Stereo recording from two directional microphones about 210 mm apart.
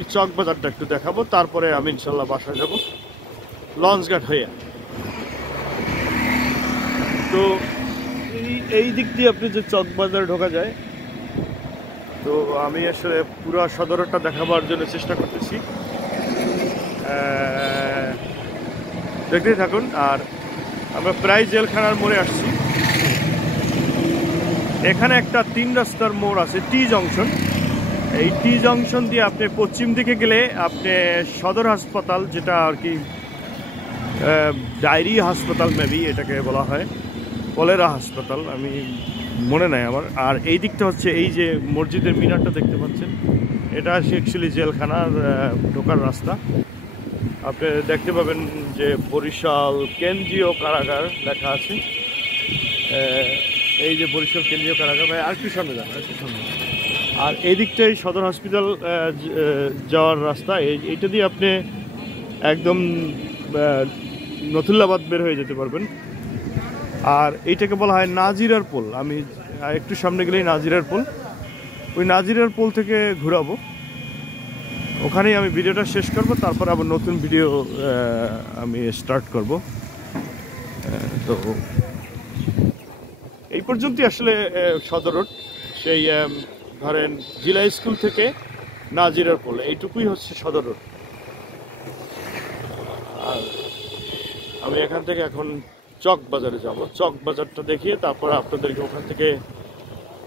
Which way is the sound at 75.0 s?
10° left (ahead or behind).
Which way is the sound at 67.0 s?
10° left (ahead or behind).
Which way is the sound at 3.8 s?
20° right (ahead or behind).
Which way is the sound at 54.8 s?
Centre (ahead or behind).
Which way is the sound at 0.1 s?
20° right (ahead or behind).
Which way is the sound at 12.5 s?
15° right (ahead or behind).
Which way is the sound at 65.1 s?
10° left (ahead or behind).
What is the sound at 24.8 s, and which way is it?
Speech, 10° left (ahead or behind).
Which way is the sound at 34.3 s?
10° left (ahead or behind).